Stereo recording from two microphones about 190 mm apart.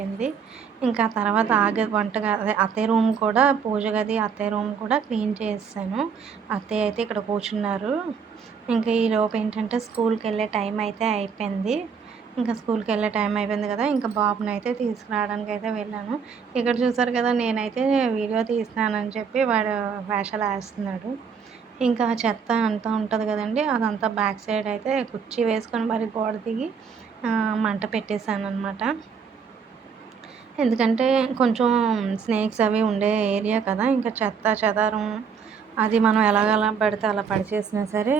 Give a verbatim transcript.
అయింది. ఇంకా తర్వాత ఆగ వంట అదే అత్తయ్య రూమ్ కూడా పూజ గది అత్తయ్య రూమ్ కూడా క్లీన్ చేసాను. అత్తయ్య అయితే ఇక్కడ కూర్చున్నారు. ఇంకా ఈలోపు ఏంటంటే స్కూల్కి వెళ్ళే టైం అయితే అయిపోయింది. ఇంకా స్కూల్కి వెళ్ళే టైం అయిపోయింది కదా, ఇంకా బాబుని అయితే తీసుకురావడానికి అయితే వెళ్ళాను. ఇక్కడ చూసారు కదా, నేనైతే వీడియో తీస్తున్నానని చెప్పి వాడు వేషాలు వేస్తున్నాడు. ఇంకా చెత్త అంతా ఉంటుంది కదండి, అదంతా బ్యాక్ సైడ్ అయితే కుర్చీ వేసుకొని మరి గోడ దిగి మంట పెట్టేశాను అనమాట. ఎందుకంటే కొంచెం స్నేక్స్ అవి ఉండే ఏరియా కదా, ఇంకా చెత్త చెదారం అది మనం ఎలాగలా పడితే అలా పడిచేసినా సరే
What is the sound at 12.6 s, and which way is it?
A woman's voice, 5° right (ahead or behind).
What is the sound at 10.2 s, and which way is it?
A woman's voice, 35° right (ahead or behind).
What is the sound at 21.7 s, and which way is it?
A woman's voice, 5° right (ahead or behind).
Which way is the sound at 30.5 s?
5° right (ahead or behind).